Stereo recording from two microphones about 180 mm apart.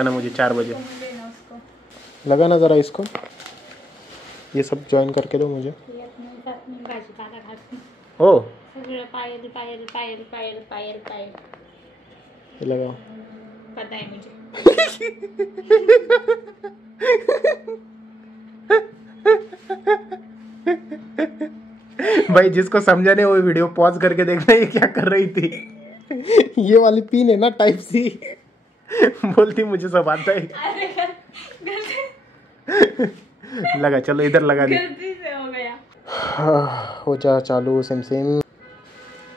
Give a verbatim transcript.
मुझे चार बजे लगाना ज़रा इसको, ये सब ज्वाइन करके दो मुझे। ओ पायल पायल पायल पायल पायल पायल ये लगाओ, पता है मुझे। भाई जिसको समझा नहीं वो वीडियो पॉज करके देखना ये क्या कर रही थी। ये वाली पिन है ना टाइप सी, बोलती मुझे सब आता है। लगा, चलो इधर लगा दे। गलती से हो गया। हो जा चालू सिम सिम।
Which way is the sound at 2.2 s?
30° left (ahead or behind).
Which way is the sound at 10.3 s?
70° left (ahead or behind).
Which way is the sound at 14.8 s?
5° left (ahead or behind).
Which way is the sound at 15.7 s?
5° left (ahead or behind).